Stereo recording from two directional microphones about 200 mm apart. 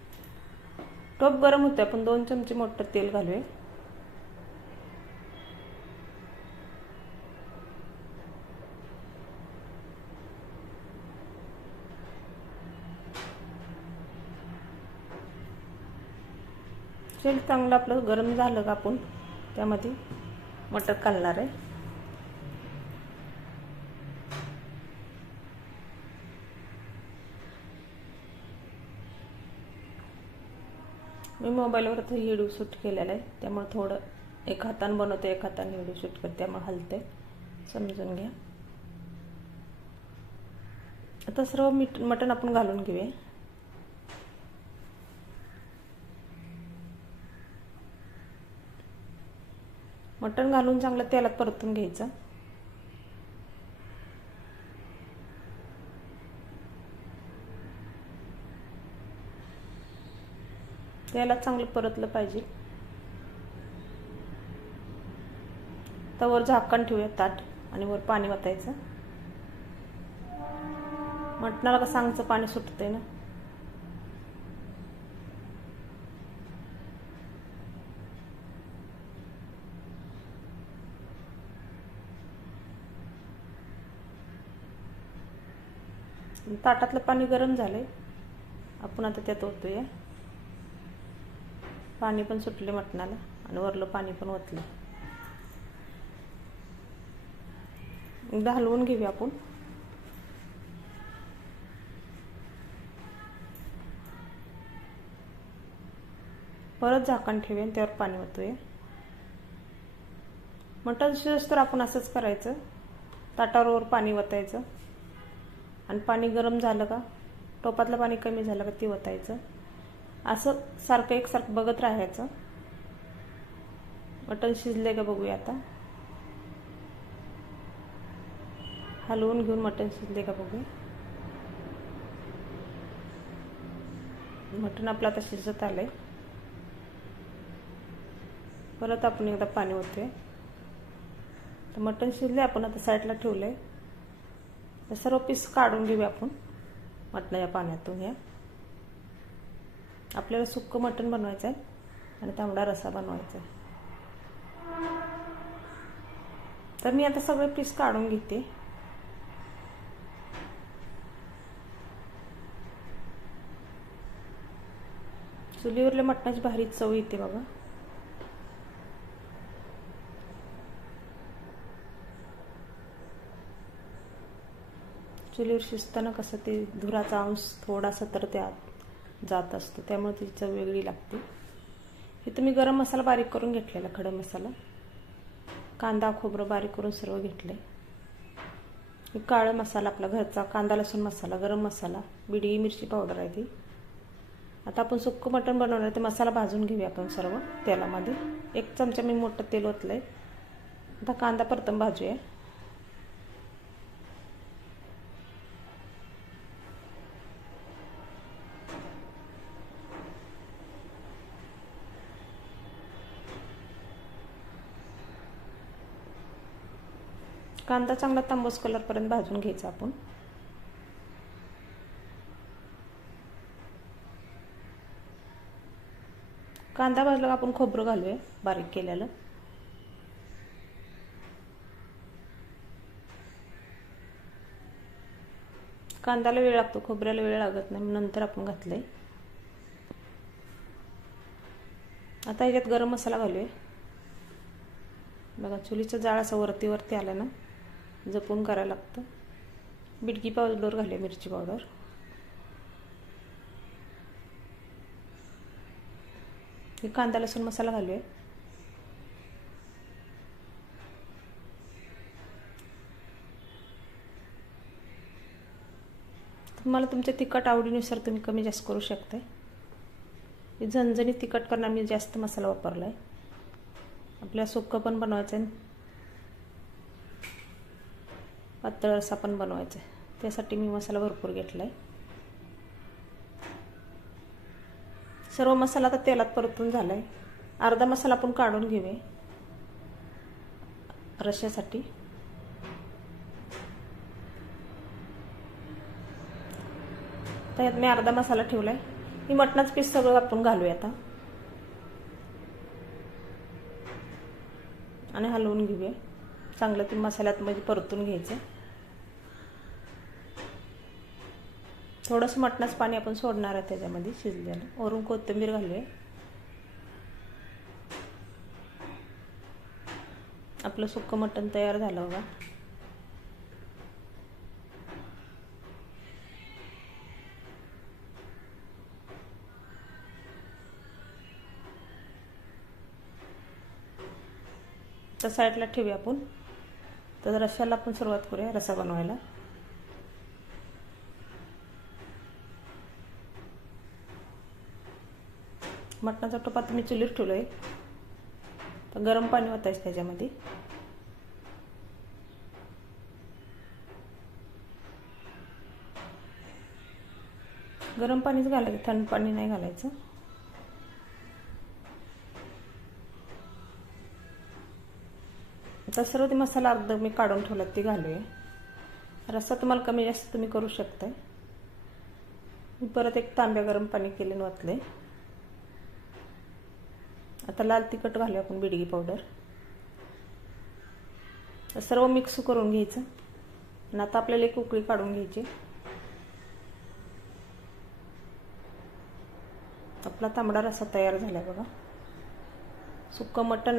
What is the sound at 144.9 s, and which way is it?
A woman's voice, 10° right (ahead or behind).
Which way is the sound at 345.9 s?
10° right (ahead or behind).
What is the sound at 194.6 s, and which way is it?
A woman's voice, 5° right (ahead or behind).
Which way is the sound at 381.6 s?
10° right (ahead or behind).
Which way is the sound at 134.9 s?
10° right (ahead or behind).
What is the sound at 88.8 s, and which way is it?
A woman's voice, 10° right (ahead or behind).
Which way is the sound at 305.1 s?
10° right (ahead or behind).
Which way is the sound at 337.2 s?
15° right (ahead or behind).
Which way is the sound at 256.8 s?
Centre (ahead or behind).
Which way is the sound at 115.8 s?
10° right (ahead or behind).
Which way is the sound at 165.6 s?
10° right (ahead or behind).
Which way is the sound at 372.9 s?
10° right (ahead or behind).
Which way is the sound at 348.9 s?
10° right (ahead or behind).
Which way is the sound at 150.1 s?
10° right (ahead or behind).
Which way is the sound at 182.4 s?
5° right (ahead or behind).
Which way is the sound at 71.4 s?
10° right (ahead or behind).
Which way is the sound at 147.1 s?
10° right (ahead or behind).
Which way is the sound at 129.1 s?
5° right (ahead or behind).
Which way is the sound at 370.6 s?
10° right (ahead or behind).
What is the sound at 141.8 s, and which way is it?
A woman's voice, 10° right (ahead or behind).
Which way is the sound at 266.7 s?
Centre (ahead or behind).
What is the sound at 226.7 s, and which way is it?
A woman's voice, 5° right (ahead or behind).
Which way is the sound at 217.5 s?
5° right (ahead or behind).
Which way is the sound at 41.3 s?
5° right (ahead or behind).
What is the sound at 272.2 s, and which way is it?
Speech, 10° right (ahead or behind).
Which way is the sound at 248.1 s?
Centre (ahead or behind).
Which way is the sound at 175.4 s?
10° right (ahead or behind).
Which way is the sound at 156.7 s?
10° right (ahead or behind).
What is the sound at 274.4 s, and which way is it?
A woman's voice, centre (ahead or behind).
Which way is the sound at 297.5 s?
10° right (ahead or behind).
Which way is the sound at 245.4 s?
Centre (ahead or behind).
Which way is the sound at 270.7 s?
Centre (ahead or behind).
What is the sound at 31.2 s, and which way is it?
A woman's voice, 10° right (ahead or behind).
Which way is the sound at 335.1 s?
5° right (ahead or behind).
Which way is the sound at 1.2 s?
10° right (ahead or behind).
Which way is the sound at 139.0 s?
10° right (ahead or behind).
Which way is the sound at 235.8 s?
5° right (ahead or behind).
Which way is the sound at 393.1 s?
5° right (ahead or behind).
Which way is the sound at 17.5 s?
10° right (ahead or behind).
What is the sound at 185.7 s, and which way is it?
A woman's voice, 5° right (ahead or behind).